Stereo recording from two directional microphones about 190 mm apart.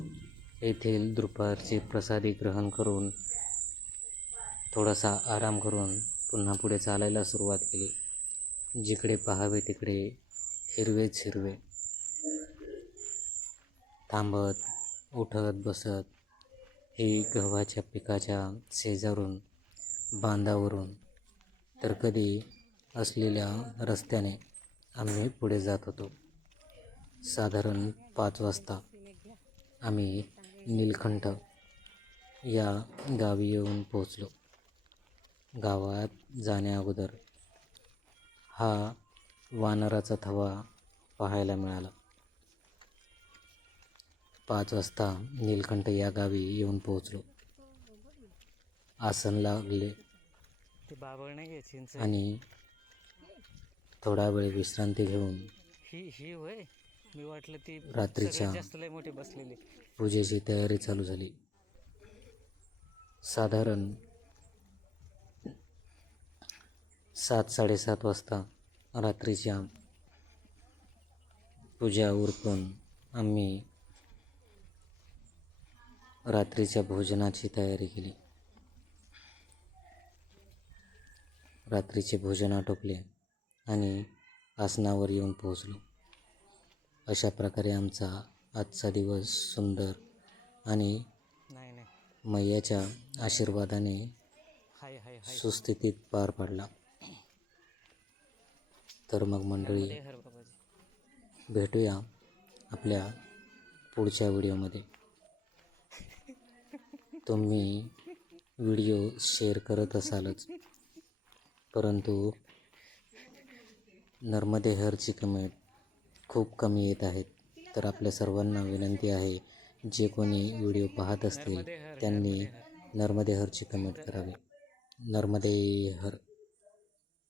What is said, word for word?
येथील दुपारचे प्रसादी ग्रहण करून थोडासा आराम करून पुन्हा पुढे चालायला सुरुवात केली. जिकडे पाहावे तिकडे हिरवेच हिरवे. थांबत उठत बसत ही गव्हाच्या पिकाच्या शेजारून बांधावरून तर कधी असलेल्या रस्त्याने आम्ही पुढे जात होतो. साधारण पाच वाजता आम्ही नीलकंठ या गावी येऊन पोहोचलो. गावात जाण्या अगोदर हा वानराचा थवा पाहायला मिळाला. पाच वाजता नीलकंठ या गावी येऊन पोहोचलो. आसन लागले आणि थोडा वेळ विश्रांती घेऊन रात्रीच्या पूजेची तयारी चालू झाली. साधारण सात साडेसात वाजता रात्रीच्या पूजा उरकून आम्ही रात्रीच्या भोजनाची तयारी केली. रात्रीचे भोजन आटोपले आणि आसनावर येऊन पोहोचलो. अशा प्रकारे आमचा आजचा दिवस सुंदर आणि मैयाच्या आशीर्वादाने सुस्थितीत पार पडला. तर मग मंडळी, भेटूया आपल्या पुढच्या व्हिडिओमध्ये. तुम्ही व्हिडिओ शेअर करत असालच, परंतु नर्मदे हरची कमेंट खूप कमी येत आहेत. तर आपल्या सर्वांना विनंती आहे, जे कोणी व्हिडिओ पाहत असतील त्यांनी नर्मदे हरची कमेंट करावी. नर्मदे हर.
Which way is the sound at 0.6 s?
15° left (ahead or behind).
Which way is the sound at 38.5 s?
15° left (ahead or behind).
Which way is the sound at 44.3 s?
20° left (ahead or behind).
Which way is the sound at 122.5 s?
10° left (ahead or behind).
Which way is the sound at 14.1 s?
15° left (ahead or behind).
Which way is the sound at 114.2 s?
15° left (ahead or behind).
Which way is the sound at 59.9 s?
15° left (ahead or behind).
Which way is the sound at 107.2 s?
15° left (ahead or behind).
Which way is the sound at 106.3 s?
15° left (ahead or behind).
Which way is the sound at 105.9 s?
15° left (ahead or behind).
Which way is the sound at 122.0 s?
20° left (ahead or behind).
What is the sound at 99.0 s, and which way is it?
Speech, 20° left (ahead or behind).